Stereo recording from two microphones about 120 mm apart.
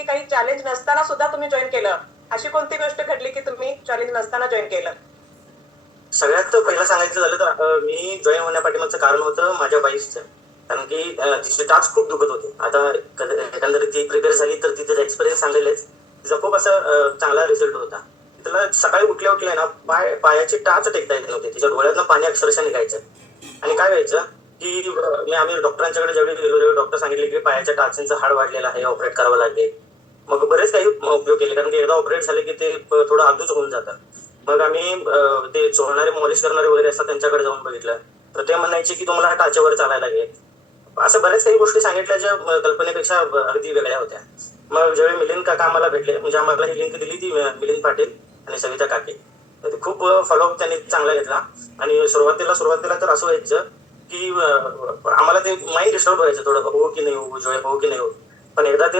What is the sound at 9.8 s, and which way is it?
Speech, 40° left (ahead or behind).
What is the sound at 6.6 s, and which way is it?
A woman's voice, 40° right (ahead or behind).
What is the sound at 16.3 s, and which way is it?
Speech, 10° right (ahead or behind).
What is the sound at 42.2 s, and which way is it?
A man's voice, 10° right (ahead or behind).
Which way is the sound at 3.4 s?
5° right (ahead or behind).